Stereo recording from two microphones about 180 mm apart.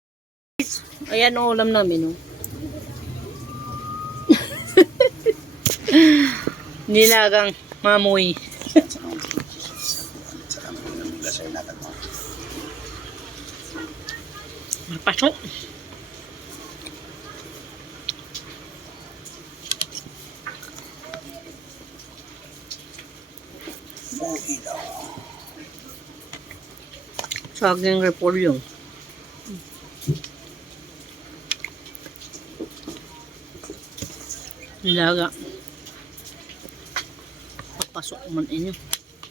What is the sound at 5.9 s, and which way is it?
Speech, 10° left (ahead or behind).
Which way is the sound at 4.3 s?
25° left (ahead or behind).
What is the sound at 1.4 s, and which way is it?
Speech, 15° left (ahead or behind).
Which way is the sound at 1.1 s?
Centre (ahead or behind).